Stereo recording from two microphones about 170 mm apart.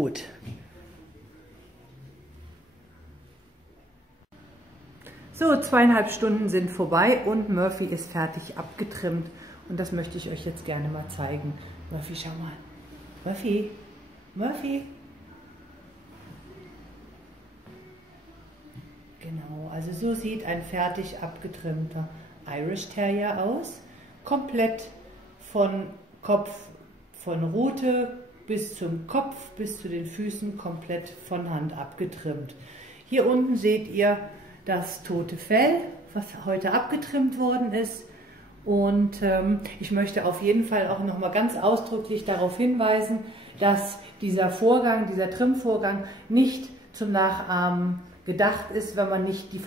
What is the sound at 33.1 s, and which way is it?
A woman's voice, 55° right (ahead or behind).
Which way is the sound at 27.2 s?
45° right (ahead or behind).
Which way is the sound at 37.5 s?
65° right (ahead or behind).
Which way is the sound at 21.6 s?
50° right (ahead or behind).